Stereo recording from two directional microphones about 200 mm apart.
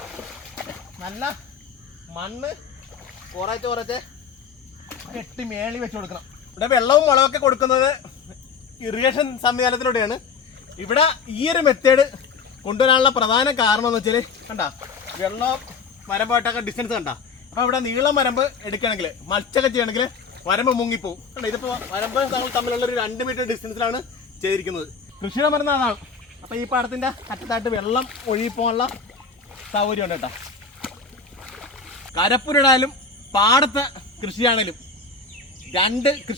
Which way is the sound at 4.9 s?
5° left (ahead or behind).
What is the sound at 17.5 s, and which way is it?
Speech, 15° left (ahead or behind).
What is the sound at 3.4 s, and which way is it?
Speech, 25° left (ahead or behind).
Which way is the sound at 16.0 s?
10° left (ahead or behind).